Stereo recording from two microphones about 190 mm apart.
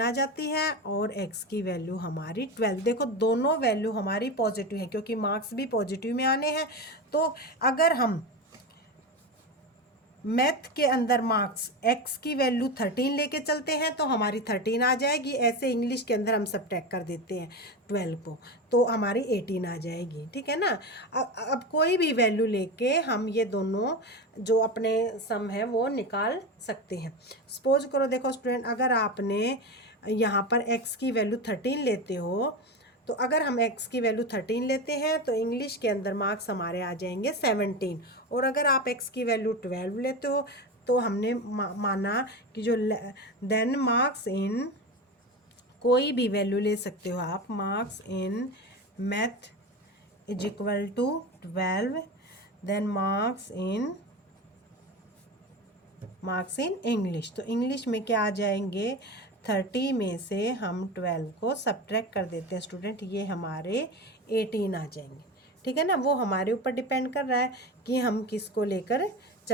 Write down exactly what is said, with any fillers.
आ जाती है और x की वैल्यू हमारी ट्वेल्व। देखो दोनों वैल्यू हमारी पॉजिटिव है क्योंकि मार्क्स भी पॉजिटिव में आने हैं। तो अगर हम मैथ के अंदर मार्क्स x की वैल्यू थर्टीन लेके चलते हैं तो हमारी थर्टीन आ जाएगी। ऐसे इंग्लिश के अंदर हम सब्ट्रैक्ट कर देते हैं ट्वेल्व को तो हमारी एटीन आ जाएगी, ठीक है ना। अब कोई भी वैल्यू लेके हम ये दोनों जो अपने सम है वो निकाल सकते हैं। सपोज करो देखो स्टूडेंट, अगर आपने यहाँ पर x की वैल्यू थर्टीन लेते हो तो अगर हम x की वैल्यू थर्टीन लेते हैं तो इंग्लिश के अंदर मार्क्स हमारे आ जाएंगे सेवनटीन। और अगर आप x की वैल्यू ट्वेल्व लेते हो तो हमने मा, माना कि जो देन मार्क्स इन कोई भी वैल्यू ले सकते हो आप, marks in math is equal to twelve, than marks in marks in English. तो इंग्लिश में क्या आ जाएंगे, थर्टी में से हम ट्वेल्व को सब्ट्रैक्ट कर देते हैं स्टूडेंट, ये हमारे एटीन आ जाएंगे, ठीक है ना। वो हमारे ऊपर डिपेंड कर रहा है कि हम किसको लेकर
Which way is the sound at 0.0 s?
60° left (ahead or behind).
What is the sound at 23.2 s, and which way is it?
Speech, 60° left (ahead or behind).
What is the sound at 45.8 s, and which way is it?
Speech, 60° left (ahead or behind).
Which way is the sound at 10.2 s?
55° left (ahead or behind).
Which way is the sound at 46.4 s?
60° left (ahead or behind).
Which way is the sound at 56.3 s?
65° left (ahead or behind).